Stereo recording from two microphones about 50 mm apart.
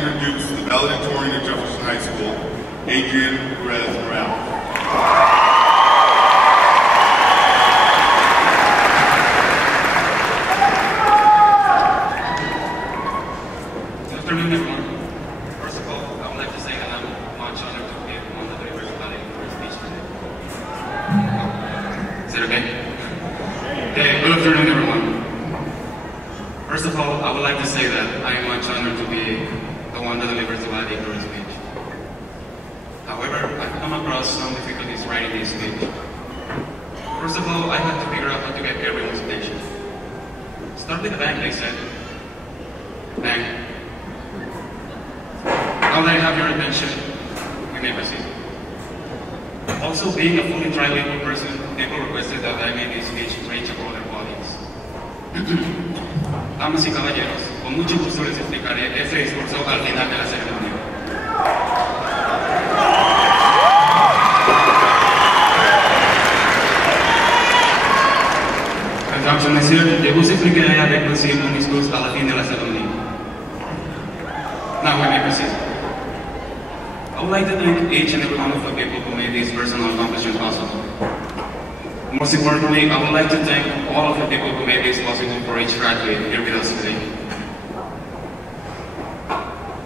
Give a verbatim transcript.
Introduce the valedictorian of Jefferson High School, Adrian Perez-Morales. Good afternoon, everyone. First of all, I would like to say that I'm much honored to be one of the members of the speech today. Is it okay? Okay, good afternoon, everyone. First of all, I would like to say that I am much honored to be the one that delivers the valedictorian speech. However, I've come across some difficulties writing this speech. First of all, I had to figure out how to get everyone's attention. Start with the bang, they said. Bang. Now that I have your attention, we may proceed. Also, being a fully trilingual person, people requested that I make this speech reach a broader audience. Damas y caballeros, con mucho gusto les explicaré ese discurso al final de la ceremonia. Mesdames et messieurs, je vous expliquerai avec plaisir mon discours à la fin de la cérémonie. Now we may proceed. I would like to thank each and every one of the people who made this personal accomplishment possible. Most importantly, I would like to thank all of the people who made this possible for each graduate here with us today.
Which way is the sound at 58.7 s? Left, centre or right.
Left.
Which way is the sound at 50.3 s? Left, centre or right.
Centre.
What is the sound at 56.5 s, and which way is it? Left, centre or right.
A man's voice, left.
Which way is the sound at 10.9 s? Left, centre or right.
Centre.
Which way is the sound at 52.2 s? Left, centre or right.
Left.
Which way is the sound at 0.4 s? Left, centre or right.
Left.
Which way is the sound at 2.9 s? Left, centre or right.
Left.